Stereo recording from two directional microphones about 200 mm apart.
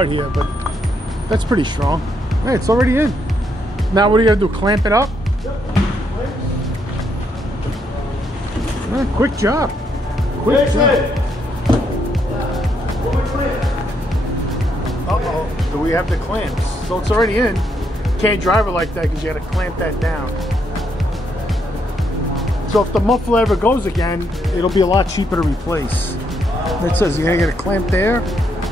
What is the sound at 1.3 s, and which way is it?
Speech, 20° right (ahead or behind).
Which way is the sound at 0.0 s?
25° right (ahead or behind).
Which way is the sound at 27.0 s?
15° left (ahead or behind).